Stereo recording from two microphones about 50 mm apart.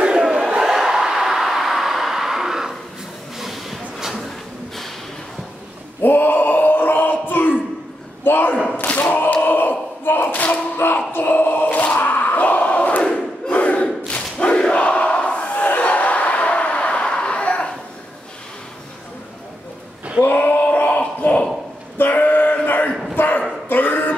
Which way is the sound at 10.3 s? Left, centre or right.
Left.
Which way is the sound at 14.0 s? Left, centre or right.
Left.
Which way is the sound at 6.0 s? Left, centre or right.
Left.